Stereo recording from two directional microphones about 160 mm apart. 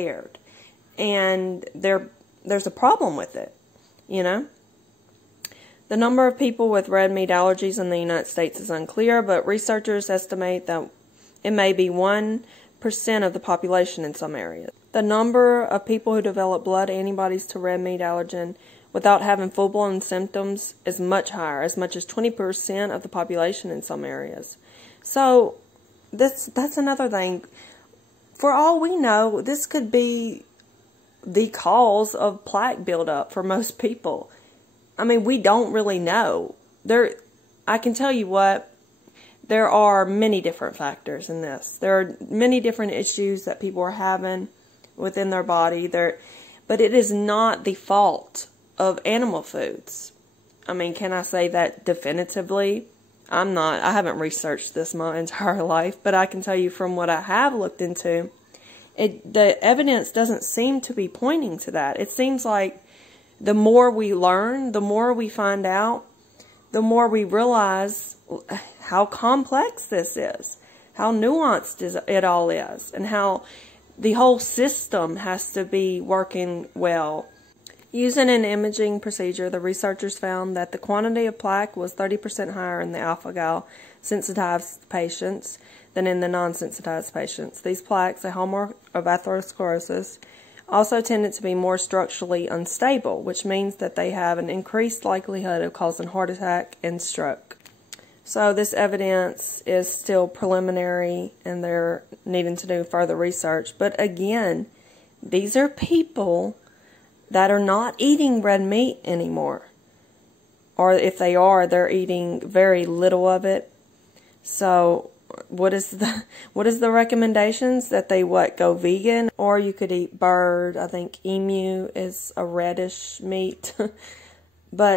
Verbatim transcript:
scared. And there, there's a problem with it, you know. The number of people with red meat allergies in the United States is unclear, but researchers estimate that it may be one percent of the population in some areas. The number of people who develop blood antibodies to red meat allergen without having full-blown symptoms is much higher, as much as twenty percent of the population in some areas. So this, that's another thing. For all we know, this could be the cause of plaque buildup for most people. I mean, we don't really know. There, I can tell you what, there are many different factors in this. There are many different issues that people are having within their body. There, but it is not the fault of animal foods. I mean, can I say that definitively? I'm not. I haven't researched this my entire life, but I can tell you from what I have looked into, it, the evidence doesn't seem to be pointing to that. It seems like the more we learn, the more we find out, the more we realize how complex this is, how nuanced it all is, and how the whole system has to be working well. Using an imaging procedure, the researchers found that the quantity of plaque was thirty percent higher in the alpha-gal sensitized patients than in the non-sensitized patients. These plaques, a hallmark of atherosclerosis, also tended to be more structurally unstable, which means that they have an increased likelihood of causing heart attack and stroke. So this evidence is still preliminary, and they're needing to do further research. But again, these are people that are not eating red meat anymore. Or if they are, they're eating very little of it. So what is the what is the recommendations? That they what go vegan, or you could eat bird. I think emu is a reddish meat. But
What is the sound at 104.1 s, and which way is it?
Speech, 15° left (ahead or behind).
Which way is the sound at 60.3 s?
15° left (ahead or behind).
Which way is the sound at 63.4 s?
Centre (ahead or behind).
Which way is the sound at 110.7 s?
10° left (ahead or behind).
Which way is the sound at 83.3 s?
10° left (ahead or behind).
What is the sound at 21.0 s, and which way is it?
Speech, 10° left (ahead or behind).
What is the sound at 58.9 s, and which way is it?
A woman's voice, 30° left (ahead or behind).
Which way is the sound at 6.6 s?
5° left (ahead or behind).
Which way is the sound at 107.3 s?
10° left (ahead or behind).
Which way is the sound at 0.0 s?
15° left (ahead or behind).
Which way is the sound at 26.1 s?
20° left (ahead or behind).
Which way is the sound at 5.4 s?
5° left (ahead or behind).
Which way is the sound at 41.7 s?
10° left (ahead or behind).